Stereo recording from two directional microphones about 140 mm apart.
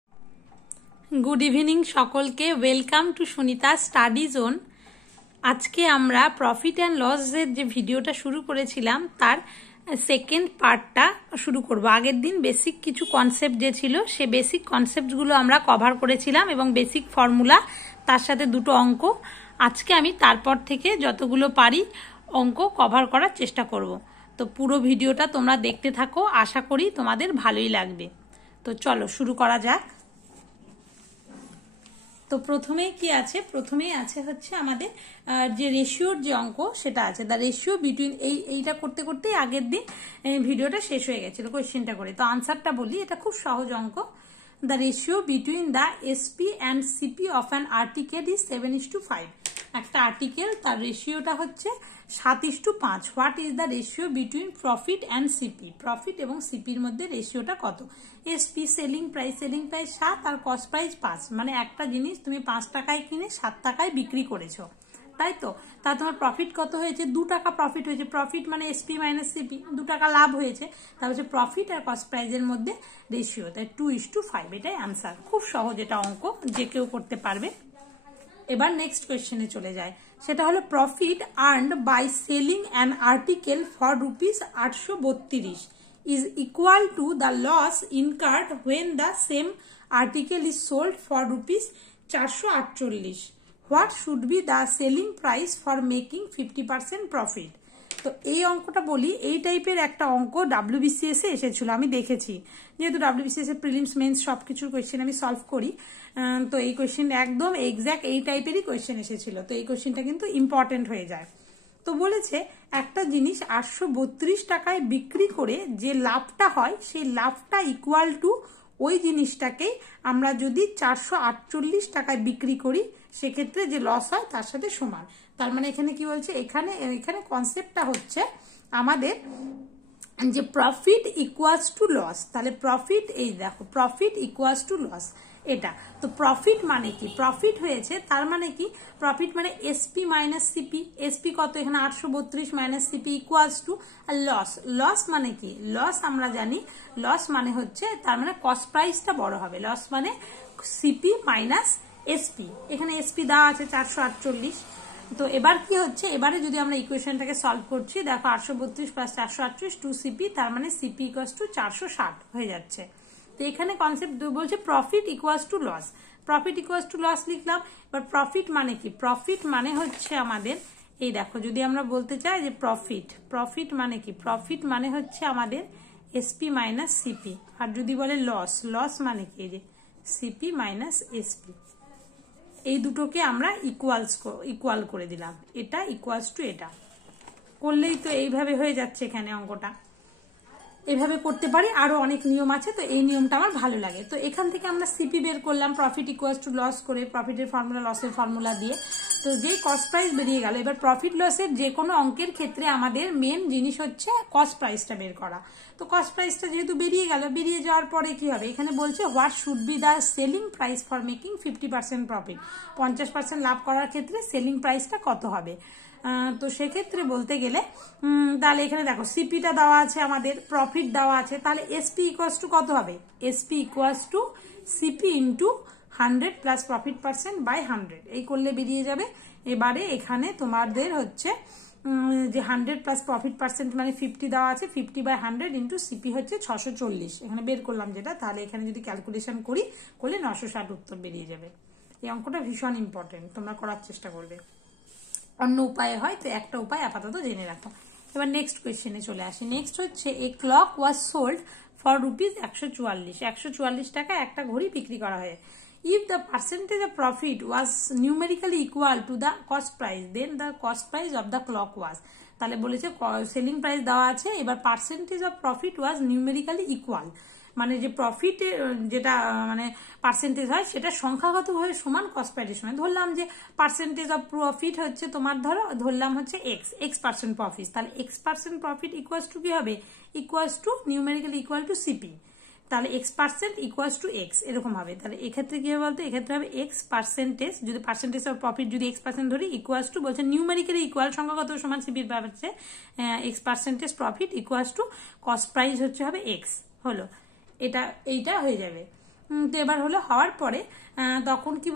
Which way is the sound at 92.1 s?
50° right (ahead or behind).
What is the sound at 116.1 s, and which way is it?
A woman's voice, 15° right (ahead or behind).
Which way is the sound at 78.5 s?
25° right (ahead or behind).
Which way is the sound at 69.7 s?
25° right (ahead or behind).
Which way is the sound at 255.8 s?
20° right (ahead or behind).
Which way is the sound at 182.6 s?
15° right (ahead or behind).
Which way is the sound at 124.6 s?
40° right (ahead or behind).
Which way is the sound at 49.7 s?
30° right (ahead or behind).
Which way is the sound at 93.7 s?
25° right (ahead or behind).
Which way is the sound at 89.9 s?
20° right (ahead or behind).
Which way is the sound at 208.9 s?
25° right (ahead or behind).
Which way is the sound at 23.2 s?
5° right (ahead or behind).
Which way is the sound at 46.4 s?
15° right (ahead or behind).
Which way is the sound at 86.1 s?
20° right (ahead or behind).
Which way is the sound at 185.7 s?
15° right (ahead or behind).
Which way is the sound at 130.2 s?
20° right (ahead or behind).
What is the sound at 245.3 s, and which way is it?
A woman's voice, 20° right (ahead or behind).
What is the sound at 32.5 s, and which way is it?
A woman's voice, 50° right (ahead or behind).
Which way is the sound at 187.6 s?
15° right (ahead or behind).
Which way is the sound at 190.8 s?
30° right (ahead or behind).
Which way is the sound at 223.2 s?
15° right (ahead or behind).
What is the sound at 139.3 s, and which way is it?
A woman's voice, 15° right (ahead or behind).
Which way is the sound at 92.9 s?
45° right (ahead or behind).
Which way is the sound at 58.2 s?
15° right (ahead or behind).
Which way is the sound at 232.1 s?
15° right (ahead or behind).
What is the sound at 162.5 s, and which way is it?
Speech, 20° right (ahead or behind).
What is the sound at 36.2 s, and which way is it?
A woman's voice, 30° right (ahead or behind).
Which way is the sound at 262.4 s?
15° right (ahead or behind).